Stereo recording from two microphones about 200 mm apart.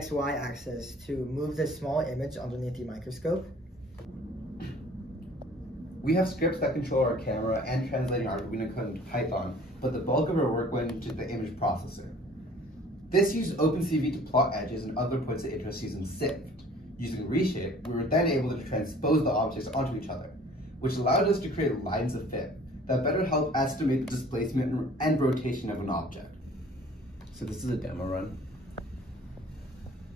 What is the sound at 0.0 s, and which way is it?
Speech, centre (ahead or behind).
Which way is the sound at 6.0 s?
50° left (ahead or behind).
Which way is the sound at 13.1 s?
45° left (ahead or behind).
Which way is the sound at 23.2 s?
45° left (ahead or behind).